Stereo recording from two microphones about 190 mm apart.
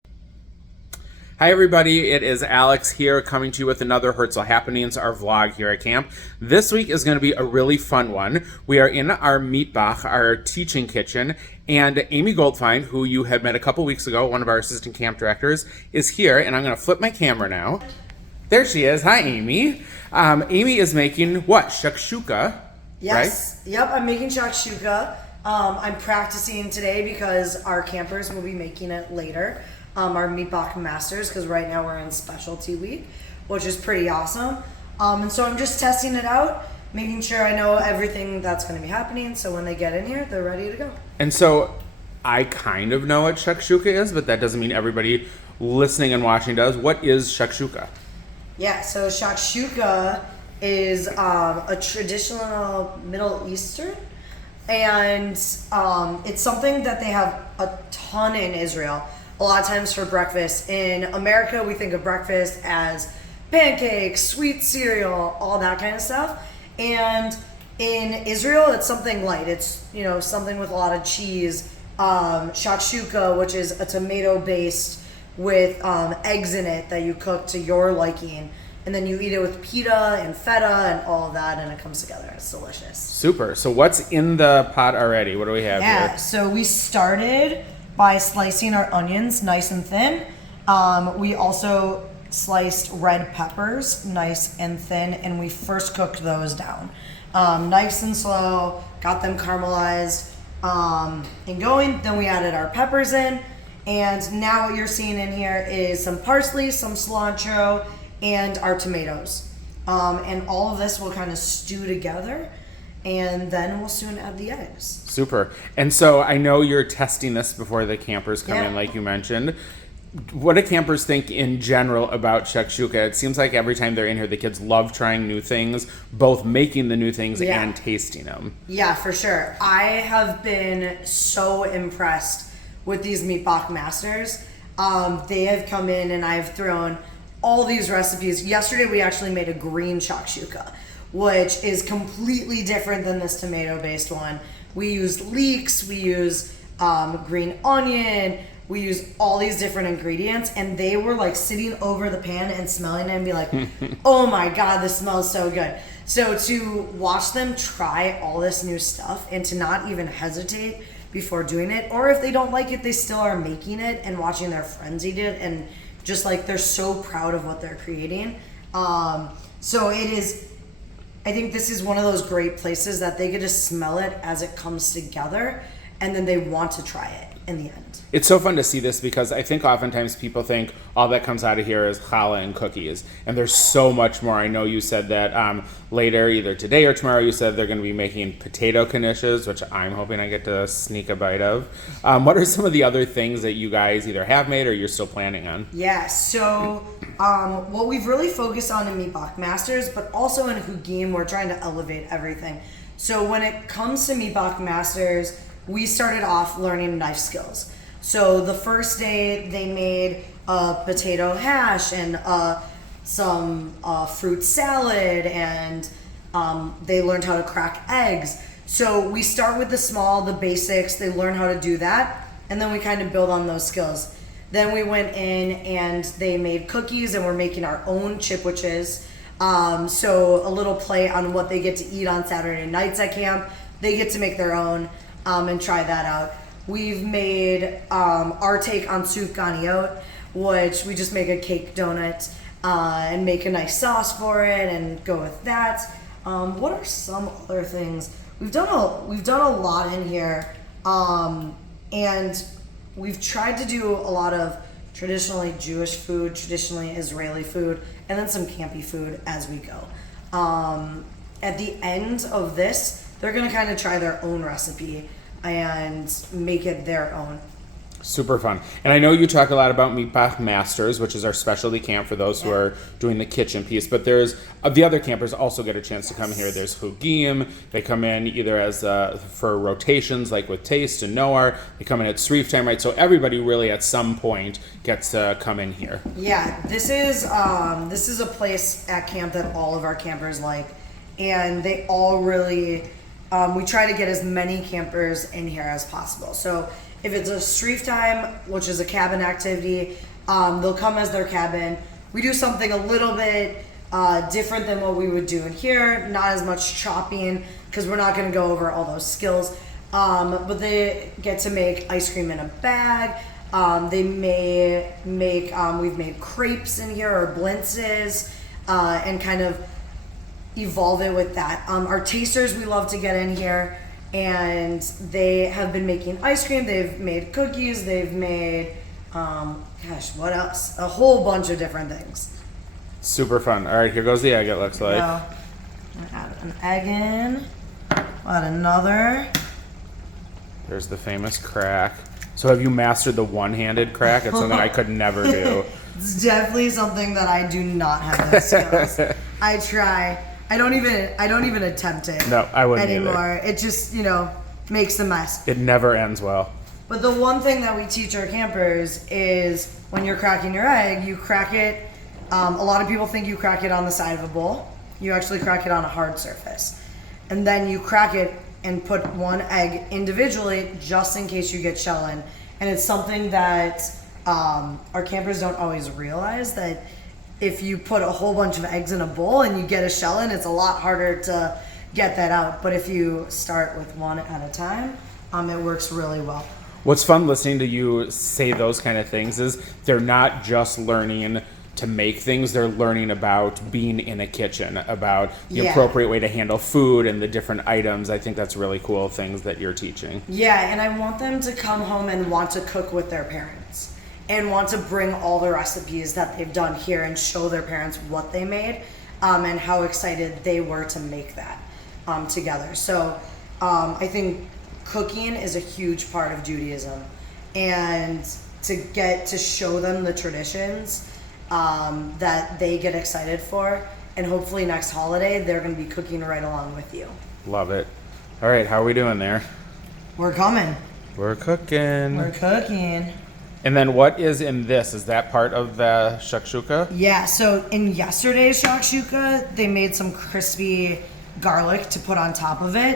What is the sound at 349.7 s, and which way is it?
Speech, 20° left (ahead or behind).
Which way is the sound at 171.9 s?
20° left (ahead or behind).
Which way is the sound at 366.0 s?
15° left (ahead or behind).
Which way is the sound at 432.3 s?
30° left (ahead or behind).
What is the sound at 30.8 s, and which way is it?
Speech, 15° left (ahead or behind).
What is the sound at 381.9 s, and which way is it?
Speech, 20° left (ahead or behind).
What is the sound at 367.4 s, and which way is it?
Speech, 20° left (ahead or behind).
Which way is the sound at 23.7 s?
20° left (ahead or behind).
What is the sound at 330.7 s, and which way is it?
Speech, 20° left (ahead or behind).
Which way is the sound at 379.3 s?
15° left (ahead or behind).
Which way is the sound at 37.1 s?
20° left (ahead or behind).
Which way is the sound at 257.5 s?
20° left (ahead or behind).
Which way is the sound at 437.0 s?
45° left (ahead or behind).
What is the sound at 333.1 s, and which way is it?
Speech, 20° left (ahead or behind).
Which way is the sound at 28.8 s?
20° left (ahead or behind).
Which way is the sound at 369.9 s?
20° left (ahead or behind).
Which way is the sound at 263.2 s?
20° left (ahead or behind).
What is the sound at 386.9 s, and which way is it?
Speech, 15° left (ahead or behind).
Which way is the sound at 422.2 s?
20° left (ahead or behind).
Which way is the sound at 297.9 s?
20° left (ahead or behind).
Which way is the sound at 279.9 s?
20° left (ahead or behind).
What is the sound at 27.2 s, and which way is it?
A woman's voice, 20° left (ahead or behind).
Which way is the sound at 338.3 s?
20° left (ahead or behind).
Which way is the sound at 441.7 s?
35° left (ahead or behind).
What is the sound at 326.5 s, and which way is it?
Speech, 15° left (ahead or behind).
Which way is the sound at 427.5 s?
15° left (ahead or behind).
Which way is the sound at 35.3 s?
15° left (ahead or behind).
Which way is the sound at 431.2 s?
5° left (ahead or behind).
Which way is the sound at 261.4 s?
20° left (ahead or behind).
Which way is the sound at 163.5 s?
20° left (ahead or behind).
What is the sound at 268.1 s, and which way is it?
Speech, 20° left (ahead or behind).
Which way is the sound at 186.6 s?
15° left (ahead or behind).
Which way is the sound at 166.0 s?
20° left (ahead or behind).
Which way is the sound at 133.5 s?
20° left (ahead or behind).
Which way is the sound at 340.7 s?
10° left (ahead or behind).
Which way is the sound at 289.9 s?
20° left (ahead or behind).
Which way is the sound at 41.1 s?
15° left (ahead or behind).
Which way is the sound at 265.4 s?
20° left (ahead or behind).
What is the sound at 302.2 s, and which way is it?
Speech, 20° left (ahead or behind).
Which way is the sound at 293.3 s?
15° left (ahead or behind).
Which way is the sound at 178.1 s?
15° left (ahead or behind).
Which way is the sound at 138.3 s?
20° left (ahead or behind).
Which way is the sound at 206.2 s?
20° left (ahead or behind).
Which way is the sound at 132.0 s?
10° left (ahead or behind).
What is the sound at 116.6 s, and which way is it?
Speech, 15° left (ahead or behind).